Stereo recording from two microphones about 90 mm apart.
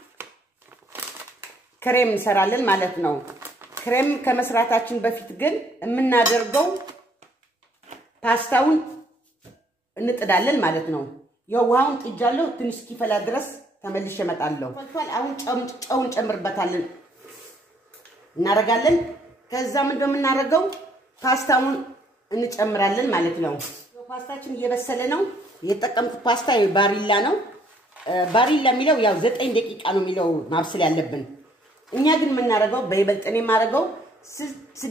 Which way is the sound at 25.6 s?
50° left (ahead or behind).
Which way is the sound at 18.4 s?
40° left (ahead or behind).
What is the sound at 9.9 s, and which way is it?
A woman's voice, 25° left (ahead or behind).